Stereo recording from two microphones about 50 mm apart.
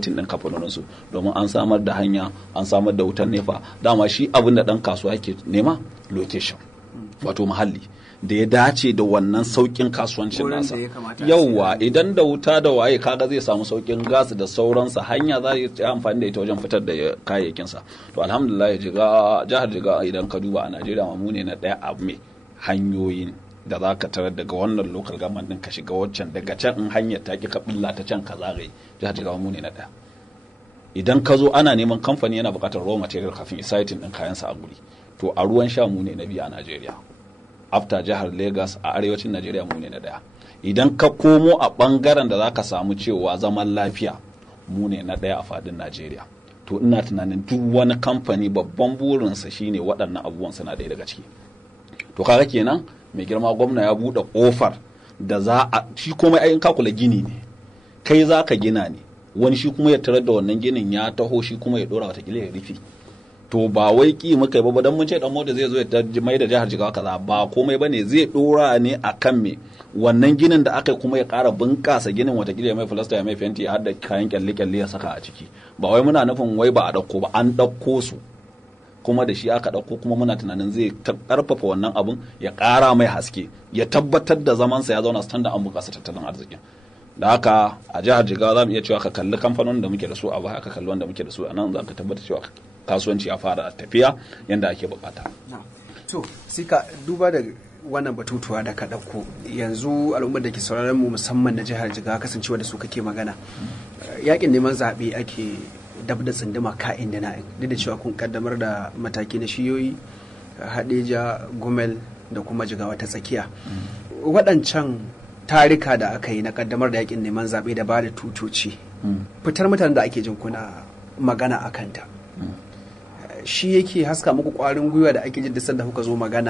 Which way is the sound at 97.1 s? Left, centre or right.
Centre.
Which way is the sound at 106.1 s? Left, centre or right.
Centre.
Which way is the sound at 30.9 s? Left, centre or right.
Centre.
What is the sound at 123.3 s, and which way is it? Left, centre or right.
Speech, centre.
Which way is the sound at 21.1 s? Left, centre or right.
Centre.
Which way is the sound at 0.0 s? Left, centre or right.
Centre.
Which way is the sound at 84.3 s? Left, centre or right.
Centre.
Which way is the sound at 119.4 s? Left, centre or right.
Centre.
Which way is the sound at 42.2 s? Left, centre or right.
Centre.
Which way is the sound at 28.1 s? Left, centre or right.
Centre.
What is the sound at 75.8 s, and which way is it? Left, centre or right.
A man's voice, centre.